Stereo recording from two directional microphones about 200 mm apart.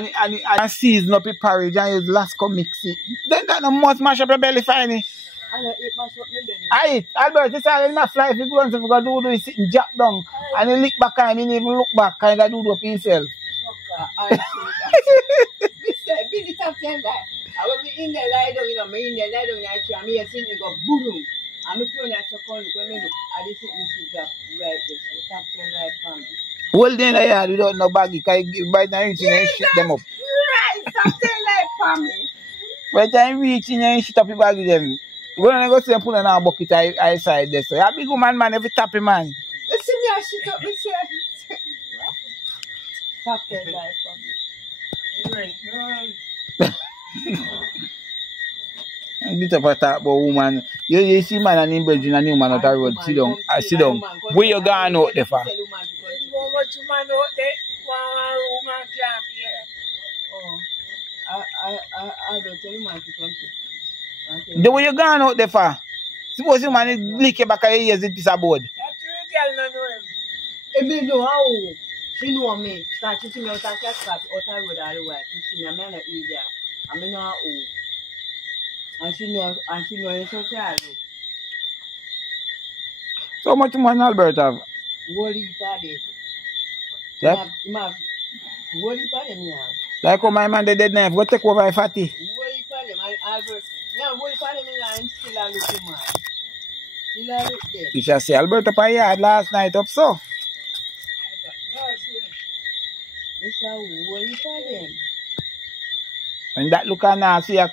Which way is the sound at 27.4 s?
20° right (ahead or behind).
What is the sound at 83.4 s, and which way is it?
Speech, 15° right (ahead or behind).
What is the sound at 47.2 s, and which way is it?
Speech, 10° right (ahead or behind).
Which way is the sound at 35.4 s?
15° right (ahead or behind).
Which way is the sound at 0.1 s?
15° right (ahead or behind).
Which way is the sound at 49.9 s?
10° right (ahead or behind).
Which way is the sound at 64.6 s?
10° right (ahead or behind).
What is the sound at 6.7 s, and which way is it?
A man's voice, 10° right (ahead or behind).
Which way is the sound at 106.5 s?
5° right (ahead or behind).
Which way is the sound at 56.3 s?
45° right (ahead or behind).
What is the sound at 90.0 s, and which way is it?
Speech, 15° right (ahead or behind).